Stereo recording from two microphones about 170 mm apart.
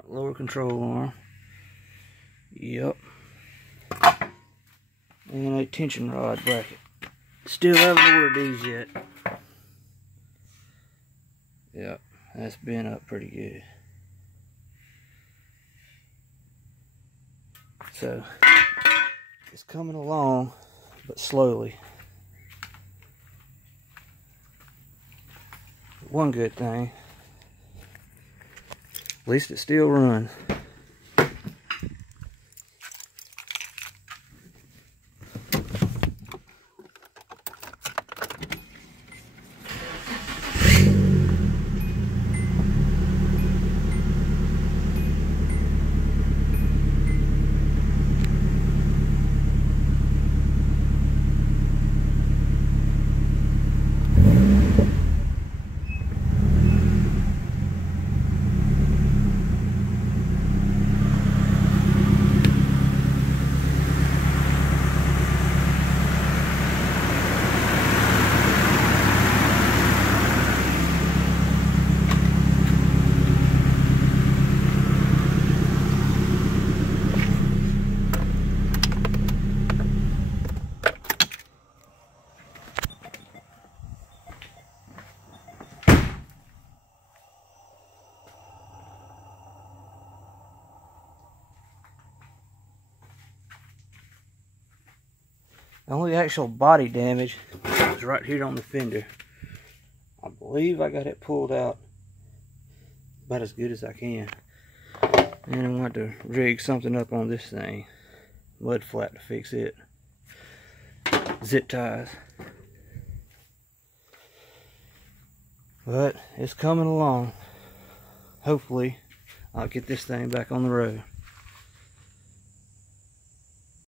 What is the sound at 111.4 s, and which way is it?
Speech, centre (ahead or behind).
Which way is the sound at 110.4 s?
Centre (ahead or behind).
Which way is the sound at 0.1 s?
5° right (ahead or behind).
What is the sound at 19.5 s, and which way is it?
Speech, 20° right (ahead or behind).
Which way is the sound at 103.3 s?
5° right (ahead or behind).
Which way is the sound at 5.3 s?
5° left (ahead or behind).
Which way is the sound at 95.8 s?
10° right (ahead or behind).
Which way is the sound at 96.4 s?
15° right (ahead or behind).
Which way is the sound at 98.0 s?
10° right (ahead or behind).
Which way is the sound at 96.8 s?
25° right (ahead or behind).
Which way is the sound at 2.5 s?
Centre (ahead or behind).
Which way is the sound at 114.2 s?
5° right (ahead or behind).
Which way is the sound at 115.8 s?
15° right (ahead or behind).